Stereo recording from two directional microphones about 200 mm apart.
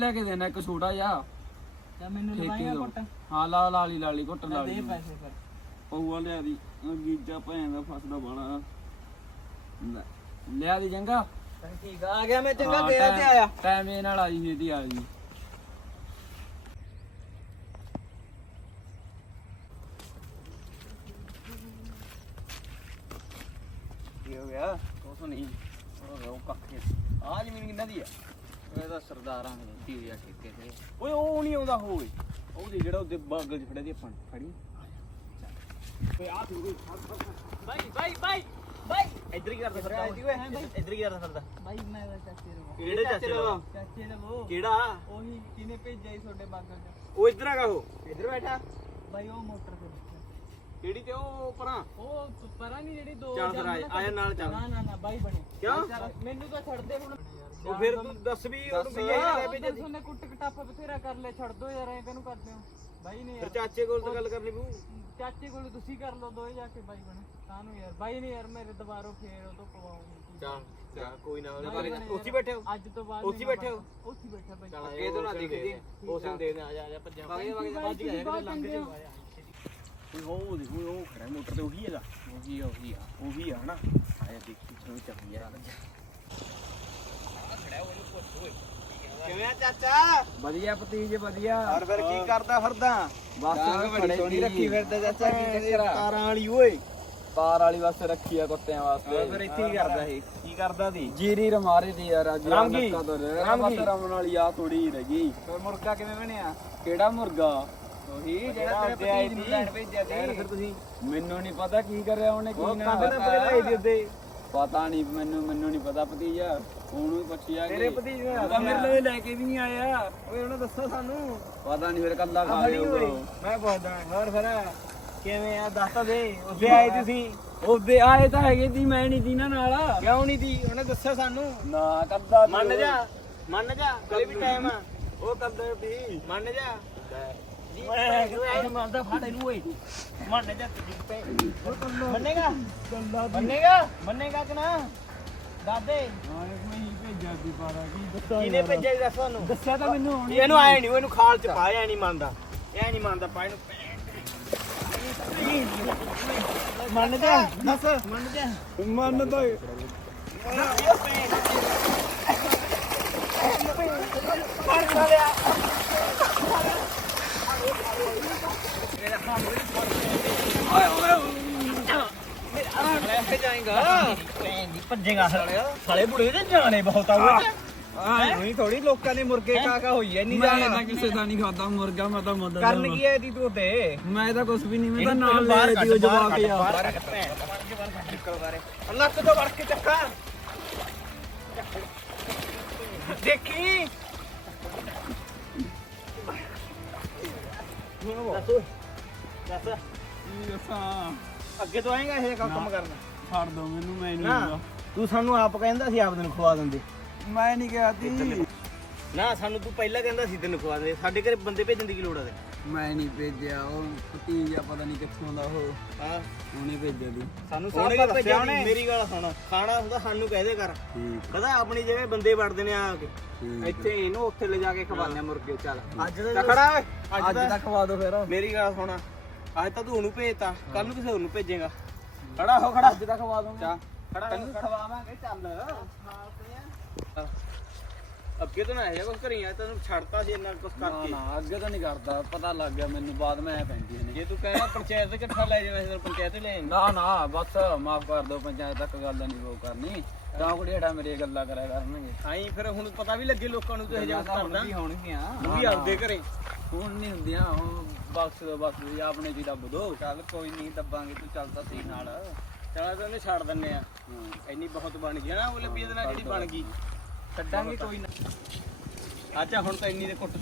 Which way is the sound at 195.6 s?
Centre (ahead or behind).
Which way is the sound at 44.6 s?
Centre (ahead or behind).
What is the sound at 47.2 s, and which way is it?
Speech, centre (ahead or behind).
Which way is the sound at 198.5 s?
Centre (ahead or behind).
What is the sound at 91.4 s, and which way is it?
Speech, 10° left (ahead or behind).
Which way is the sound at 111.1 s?
Centre (ahead or behind).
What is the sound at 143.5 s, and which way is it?
Speech, 5° left (ahead or behind).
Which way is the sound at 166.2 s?
Centre (ahead or behind).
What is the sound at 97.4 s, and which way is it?
Speech, centre (ahead or behind).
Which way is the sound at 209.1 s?
Centre (ahead or behind).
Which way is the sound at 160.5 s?
Centre (ahead or behind).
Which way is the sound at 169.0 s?
Centre (ahead or behind).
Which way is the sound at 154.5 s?
Centre (ahead or behind).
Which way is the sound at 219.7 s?
15° left (ahead or behind).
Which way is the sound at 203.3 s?
5° left (ahead or behind).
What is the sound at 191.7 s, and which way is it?
Pigeon, centre (ahead or behind).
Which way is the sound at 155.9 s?
Centre (ahead or behind).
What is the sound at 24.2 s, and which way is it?
Speech, centre (ahead or behind).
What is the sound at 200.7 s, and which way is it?
A man's voice, 5° left (ahead or behind).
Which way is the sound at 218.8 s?
50° left (ahead or behind).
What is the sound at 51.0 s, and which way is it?
Speech, 5° left (ahead or behind).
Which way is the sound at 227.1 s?
Centre (ahead or behind).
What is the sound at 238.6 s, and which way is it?
Speech, 50° left (ahead or behind).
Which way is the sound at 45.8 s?
55° left (ahead or behind).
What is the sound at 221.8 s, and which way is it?
A man's voice, 15° left (ahead or behind).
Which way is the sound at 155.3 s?
15° left (ahead or behind).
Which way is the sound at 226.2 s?
15° left (ahead or behind).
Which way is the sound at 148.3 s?
5° left (ahead or behind).